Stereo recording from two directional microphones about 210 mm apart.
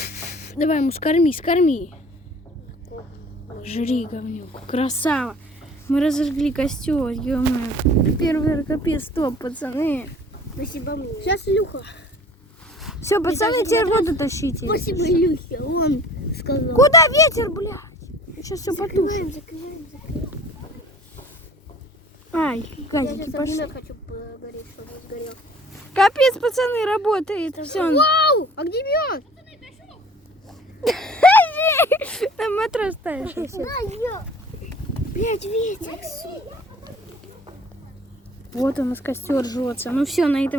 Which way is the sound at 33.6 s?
15° left (ahead or behind).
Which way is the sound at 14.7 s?
45° left (ahead or behind).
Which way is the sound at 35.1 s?
35° left (ahead or behind).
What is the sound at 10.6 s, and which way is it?
Speech, 45° left (ahead or behind).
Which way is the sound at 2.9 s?
45° left (ahead or behind).